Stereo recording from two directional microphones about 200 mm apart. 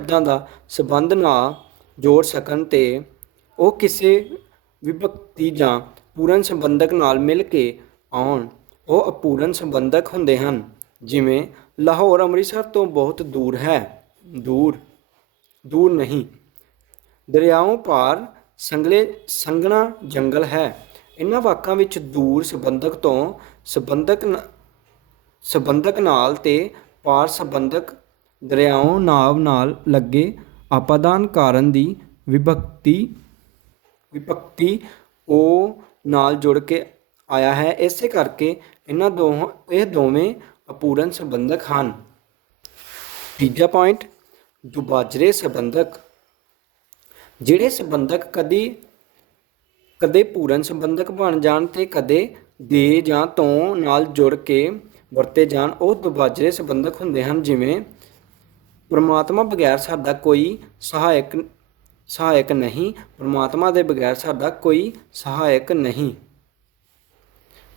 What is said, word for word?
शब्दां दा संबंध ना जोड़ सकन ते ਉਹ ਕਿਸੇ ਵਿਭਕਤੀ ਜਾਂ ਪੂਰਨ ਸੰਬੰਧਕ ਨਾਲ ਮਿਲ ਕੇ ਆਉਣ ਉਹ ਅਪੂਰਨ ਸੰਬੰਧਕ ਹੁੰਦੇ ਹਨ। ਜਿਵੇਂ ਲਾਹੌਰ ਅੰਮ੍ਰਿਤਸਰ ਤੋਂ ਬਹੁਤ ਦੂਰ ਹੈ, ਦੂਰ ਦੂਰ ਨਹੀਂ। ਦਰਿਆਓਂ ਪਾਰ ਸੰਗਲੇ ਸੰਘਣਾ ਜੰਗਲ ਹੈ। ਇਹਨਾਂ ਵਾਕਾਂ ਵਿੱਚ ਦੂਰ ਸੰਬੰਧਕ ਤੋਂ ਸੰਬੰਧਕ ਸੰਬੰਧਕ ਨਾਲ ਤੇ ਪਾਰ ਸੰਬੰਧਕ ਦਰਿਆਓਂ ਨਾਵ ਨਾਲ ਲੱਗੇ ਆਪਾਦਾਨ ਕਾਰਨ ਦੀ ਵਿਭਕਤੀ ਵਿਭਕਤੀ ਉਹ ਨਾਲ ਜੁੜ ਕੇ ਆਇਆ ਹੈ। ਇਸੇ ਕਰਕੇ ਇਹਨਾਂ ਦੋਹਾਂ ਇਹ ਦੋਵੇਂ ਅਪੂਰਨ ਸੰਬੰਧਕ ਹਨ। ਤੀਜਾ ਪੁਆਇੰਟ ਦੁਬਾਜਰੇ ਸੰਬੰਧਕ। ਜਿਹੜੇ ਸੰਬੰਧਕ ਕਦੀ ਕਦੇ ਪੂਰਨ ਸੰਬੰਧਕ ਬਣ ਜਾਣ ਤੇ ਕਦੇ ਦੇ ਜਾਂ ਤੋਂ ਨਾਲ ਜੁੜ ਕੇ ਵਰਤੇ ਜਾਣ ਉਹ ਦੁਬਾਜਰੇ ਸੰਬੰਧਕ ਹੁੰਦੇ ਹਨ। ਜਿਵੇਂ ਪਰਮਾਤਮਾ ਬਗੈਰ ਸਾਡਾ ਕੋਈ ਸਹਾਇਕ ਸਹਾਇਕ ਨਹੀਂ, ਪਰਮਾਤਮਾ ਦੇ ਬਗੈਰ ਸਾਡਾ ਕੋਈ ਸਹਾਇਕ ਨਹੀਂ।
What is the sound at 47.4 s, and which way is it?
Speech, 45° right (ahead or behind).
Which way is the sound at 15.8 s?
45° right (ahead or behind).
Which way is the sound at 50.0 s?
50° right (ahead or behind).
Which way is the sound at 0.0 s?
50° right (ahead or behind).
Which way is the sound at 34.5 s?
50° right (ahead or behind).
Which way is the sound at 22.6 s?
50° right (ahead or behind).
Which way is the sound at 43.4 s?
50° right (ahead or behind).